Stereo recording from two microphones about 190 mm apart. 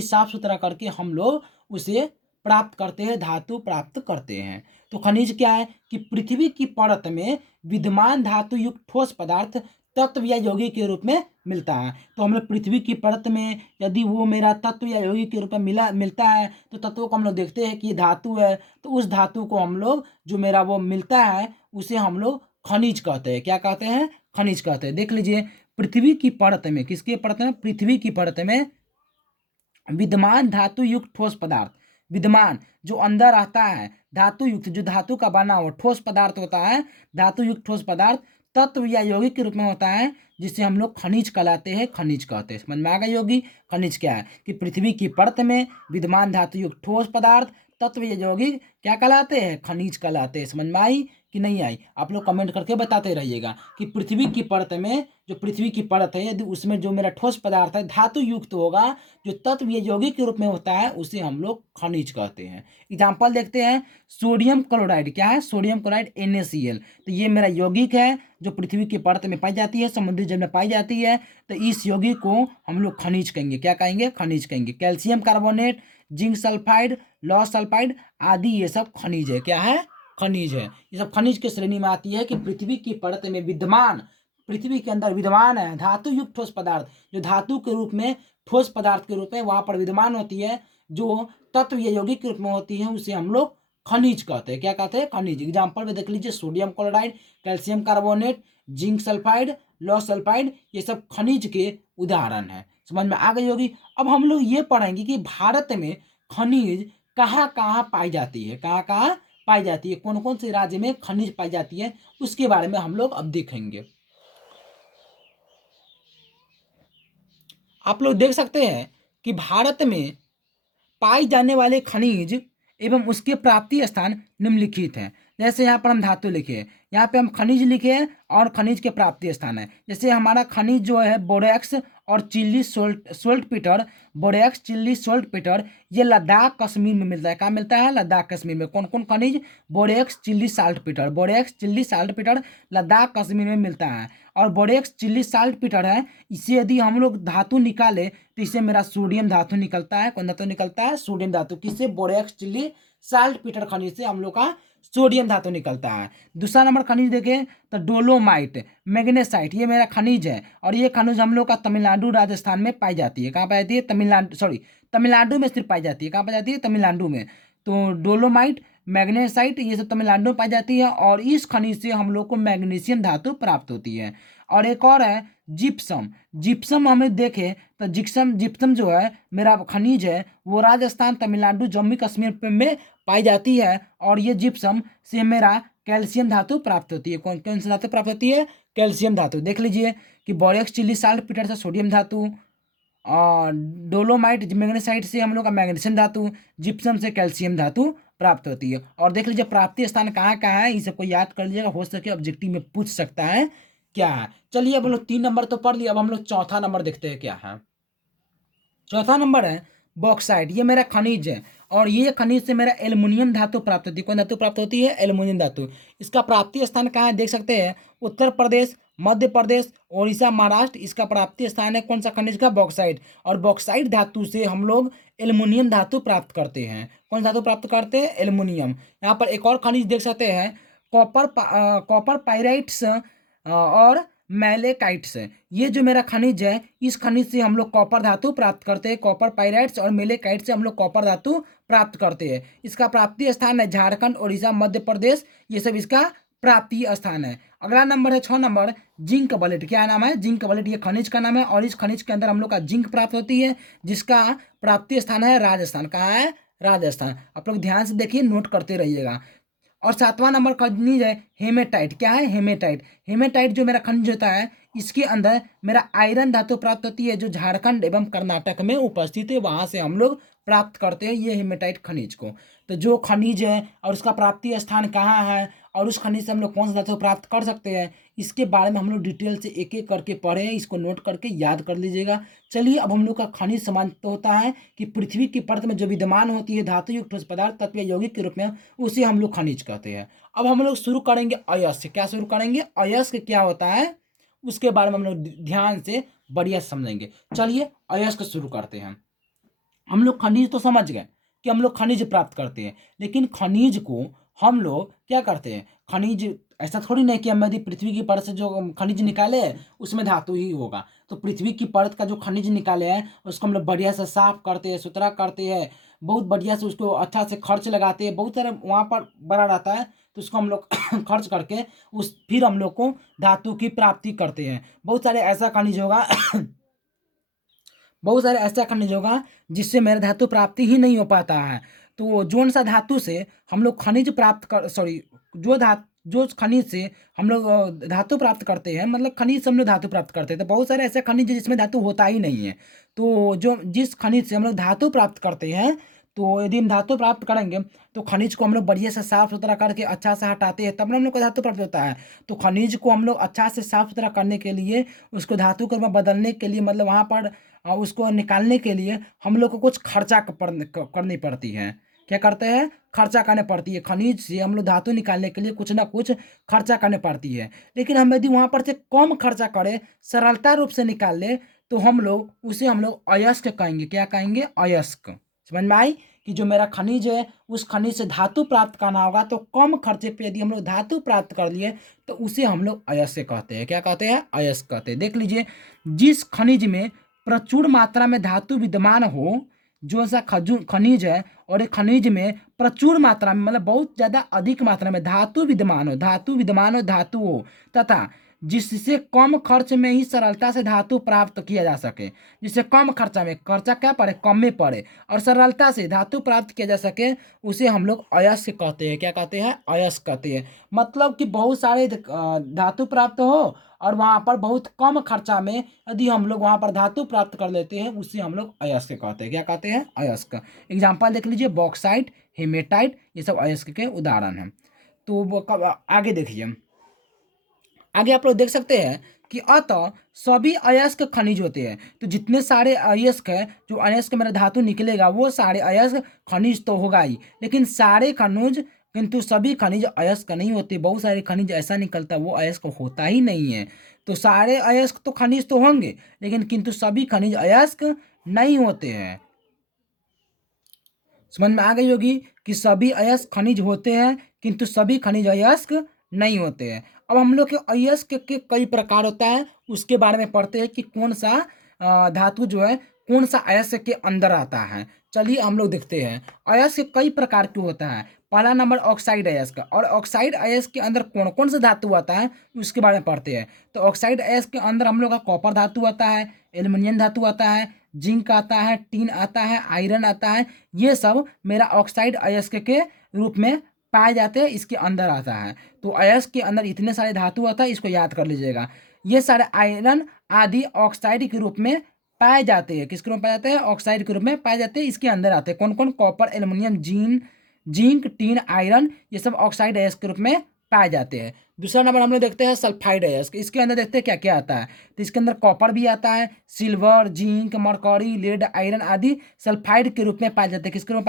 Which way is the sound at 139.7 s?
55° right (ahead or behind).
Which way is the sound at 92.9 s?
35° right (ahead or behind).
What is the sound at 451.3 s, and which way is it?
Speech, 55° right (ahead or behind).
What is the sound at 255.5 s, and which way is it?
Speech, 55° right (ahead or behind).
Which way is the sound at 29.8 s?
55° right (ahead or behind).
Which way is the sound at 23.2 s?
35° right (ahead or behind).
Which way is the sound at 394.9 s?
60° right (ahead or behind).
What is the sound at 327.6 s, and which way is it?
Speech, 25° right (ahead or behind).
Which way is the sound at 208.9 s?
30° right (ahead or behind).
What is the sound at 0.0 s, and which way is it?
Speech, 30° right (ahead or behind).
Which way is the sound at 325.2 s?
35° right (ahead or behind).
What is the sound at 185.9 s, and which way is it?
Speech, 50° right (ahead or behind).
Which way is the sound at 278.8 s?
45° right (ahead or behind).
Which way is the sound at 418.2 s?
35° right (ahead or behind).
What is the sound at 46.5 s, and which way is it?
Speech, 50° right (ahead or behind).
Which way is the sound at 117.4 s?
35° right (ahead or behind).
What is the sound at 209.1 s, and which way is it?
Speech, 40° right (ahead or behind).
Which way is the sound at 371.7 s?
55° right (ahead or behind).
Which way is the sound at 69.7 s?
45° right (ahead or behind).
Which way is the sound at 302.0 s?
35° right (ahead or behind).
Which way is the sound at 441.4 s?
50° right (ahead or behind).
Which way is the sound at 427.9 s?
45° right (ahead or behind).